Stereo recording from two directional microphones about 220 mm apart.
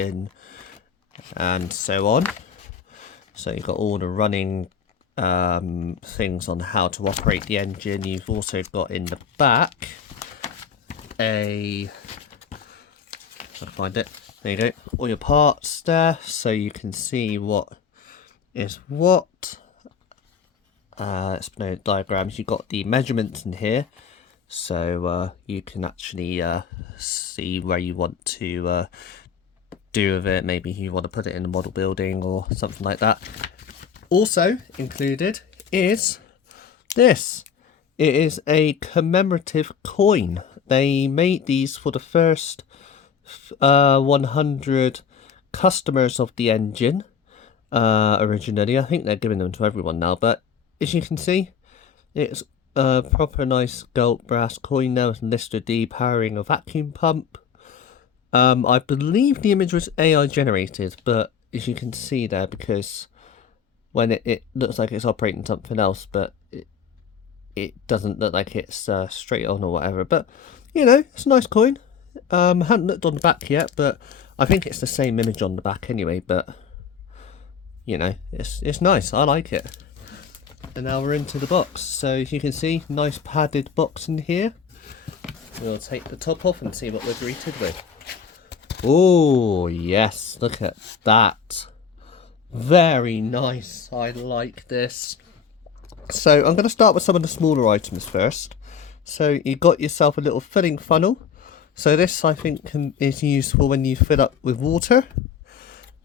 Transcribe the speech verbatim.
in, and so on. So you've got all the running um, things on how to operate the engine. You've also got in the back a, I'll find it, there you go, all your parts there, so you can see what is what. Uh, let's know diagrams. You've got the measurements in here, so uh, you can actually uh, see where you want to uh, do with it. Maybe you want to put it in a model building or something like that. Also included is this. It is a commemorative coin. They made these for the first uh, one hundred customers of the engine uh, originally. I think they're giving them to everyone now, but as you can see, it's a proper nice gold brass coin now. It's listed D powering a vacuum pump. Um, I believe the image was A I generated, but as you can see there, because when it, it looks like it's operating something else, but it, it doesn't look like it's uh, straight on or whatever. But, you know, it's a nice coin. Um, I haven't looked on the back yet, but I think it's the same image on the back anyway. But, you know, it's, it's nice. I like it. And now we're into the box. So as you can see, nice padded box in here. We'll take the top off and see what we're greeted with. Oh yes, look at that. Very nice. I like this. So I'm going to start with some of the smaller items first. So you got yourself a little filling funnel. So this I think can, is useful when you fill up with water.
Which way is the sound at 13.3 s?
30° left (ahead or behind).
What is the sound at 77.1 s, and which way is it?
Gasp, 30° left (ahead or behind).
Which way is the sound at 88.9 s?
30° left (ahead or behind).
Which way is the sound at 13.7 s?
45° left (ahead or behind).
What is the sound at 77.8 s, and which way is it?
Speech, 30° left (ahead or behind).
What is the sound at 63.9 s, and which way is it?
Speech, 35° left (ahead or behind).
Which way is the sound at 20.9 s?
30° left (ahead or behind).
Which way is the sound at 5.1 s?
40° left (ahead or behind).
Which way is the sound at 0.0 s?
40° left (ahead or behind).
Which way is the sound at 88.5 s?
50° left (ahead or behind).